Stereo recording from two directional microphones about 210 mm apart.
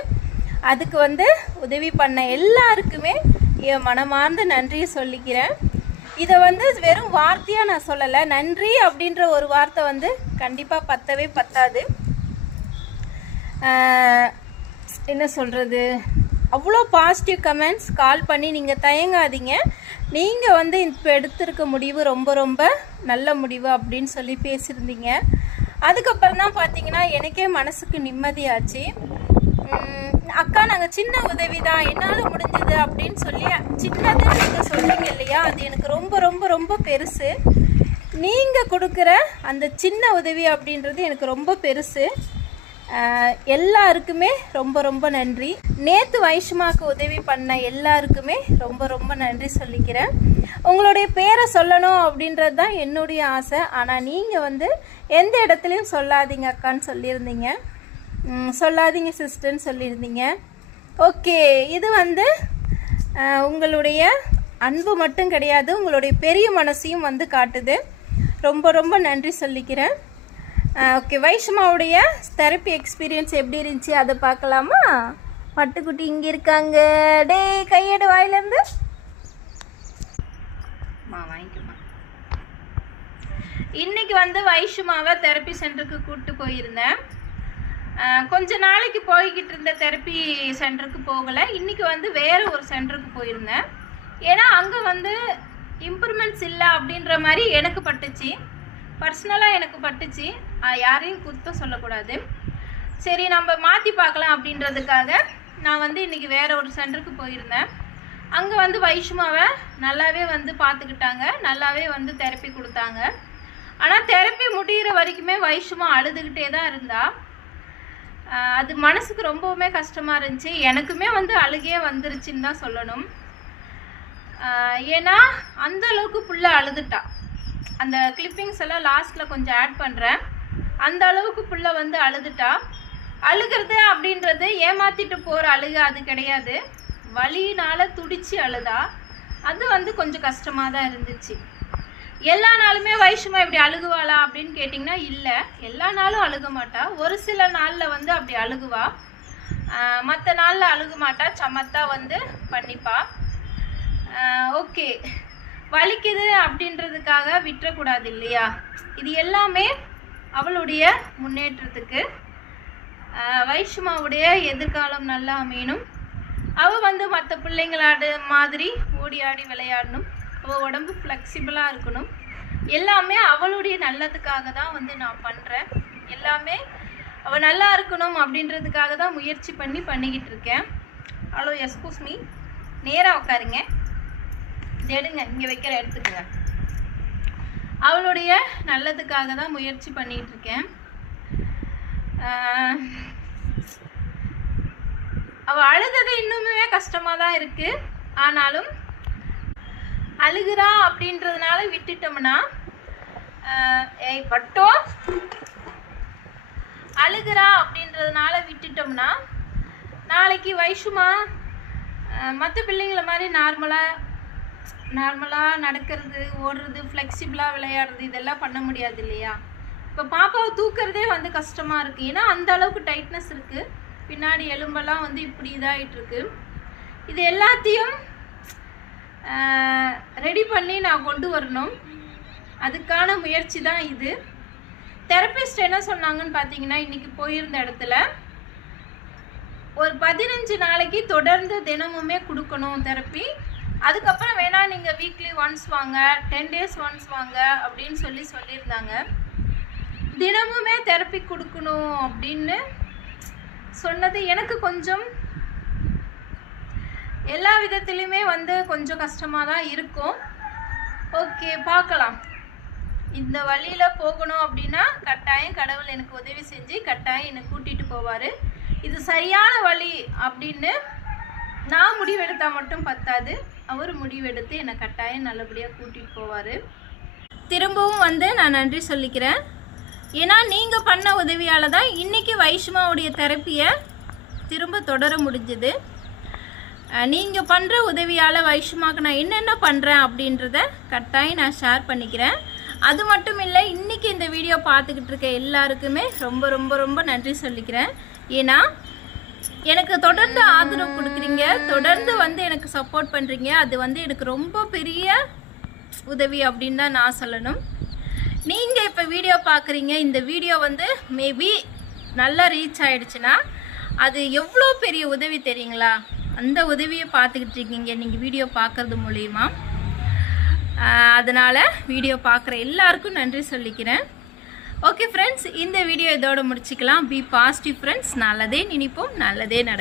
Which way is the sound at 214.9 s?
15° right (ahead or behind).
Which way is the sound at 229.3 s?
15° right (ahead or behind).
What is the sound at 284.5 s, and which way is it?
A woman's voice, 5° right (ahead or behind).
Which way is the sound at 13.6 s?
15° right (ahead or behind).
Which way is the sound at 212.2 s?
15° right (ahead or behind).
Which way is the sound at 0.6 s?
15° right (ahead or behind).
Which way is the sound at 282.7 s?
10° right (ahead or behind).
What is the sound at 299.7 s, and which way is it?
A woman's voice, 5° right (ahead or behind).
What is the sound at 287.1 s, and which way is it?
A woman's voice, 5° right (ahead or behind).